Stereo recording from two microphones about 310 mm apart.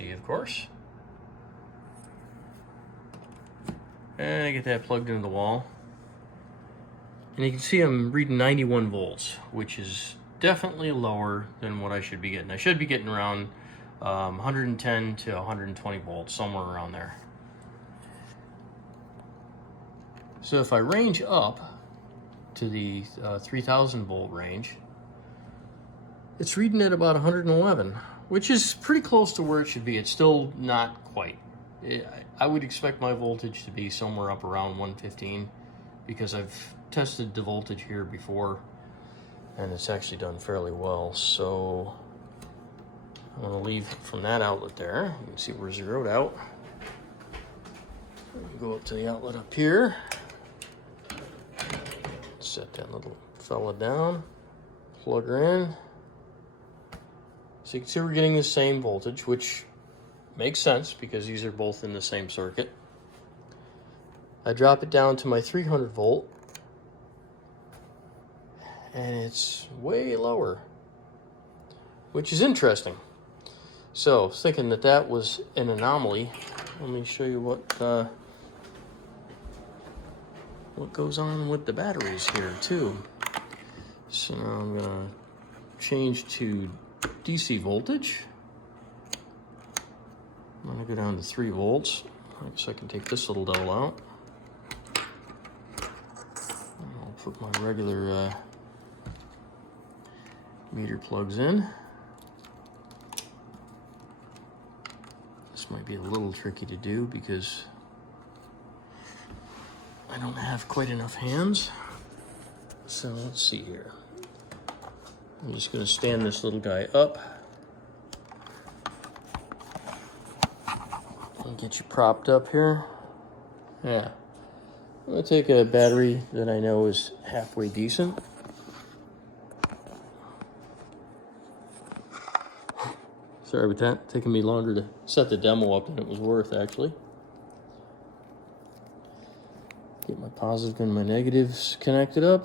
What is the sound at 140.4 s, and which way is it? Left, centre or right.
Speech, centre.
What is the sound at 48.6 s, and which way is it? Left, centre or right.
Speech, centre.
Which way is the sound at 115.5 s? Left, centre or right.
Centre.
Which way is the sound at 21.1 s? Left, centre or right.
Centre.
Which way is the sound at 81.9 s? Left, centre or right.
Left.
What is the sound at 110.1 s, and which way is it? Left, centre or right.
Speech, centre.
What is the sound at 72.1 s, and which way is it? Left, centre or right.
Speech, centre.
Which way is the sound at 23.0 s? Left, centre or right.
Centre.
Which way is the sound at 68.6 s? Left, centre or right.
Centre.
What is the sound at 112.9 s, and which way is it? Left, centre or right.
Speech, centre.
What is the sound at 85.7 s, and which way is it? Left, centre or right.
Speech, centre.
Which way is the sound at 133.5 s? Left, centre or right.
Centre.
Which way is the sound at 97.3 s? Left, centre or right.
Left.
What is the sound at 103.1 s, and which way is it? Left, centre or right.
Scissors, centre.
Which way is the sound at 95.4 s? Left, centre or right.
Left.